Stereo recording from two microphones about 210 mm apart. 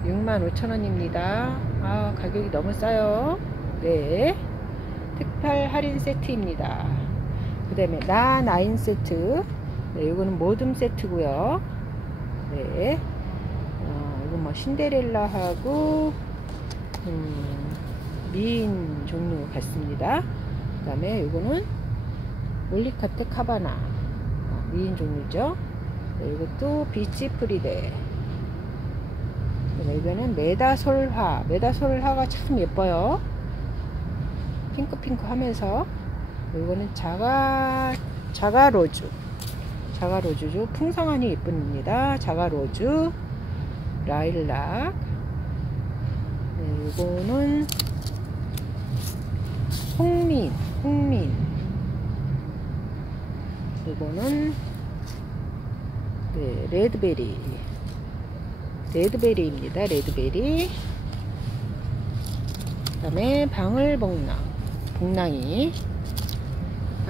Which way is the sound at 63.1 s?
Centre (ahead or behind).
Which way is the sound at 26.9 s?
10° left (ahead or behind).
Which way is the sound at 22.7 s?
20° left (ahead or behind).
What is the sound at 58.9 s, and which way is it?
Speech, 15° left (ahead or behind).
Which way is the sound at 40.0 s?
10° left (ahead or behind).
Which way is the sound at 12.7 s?
15° left (ahead or behind).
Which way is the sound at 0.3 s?
5° left (ahead or behind).